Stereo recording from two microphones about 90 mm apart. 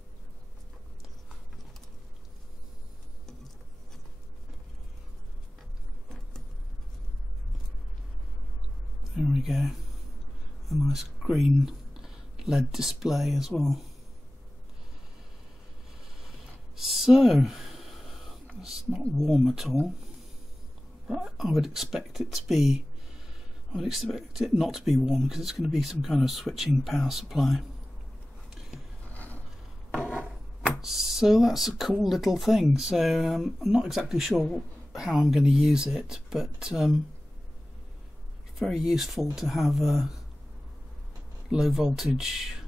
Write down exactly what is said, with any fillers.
There we go. A nice green L E D display as well. So it's not warm at all. I would expect it to be. I would expect it not to be warm because it's going to be some kind of switching power supply. So that's a cool little thing. So um, I'm not exactly sure how I'm going to use it, but um, very useful to have a low voltage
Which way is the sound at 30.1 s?
15° right (ahead or behind).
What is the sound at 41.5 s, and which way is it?
Speech, 5° right (ahead or behind).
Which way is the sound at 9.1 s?
5° right (ahead or behind).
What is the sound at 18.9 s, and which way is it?
Speech, centre (ahead or behind).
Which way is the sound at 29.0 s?
20° left (ahead or behind).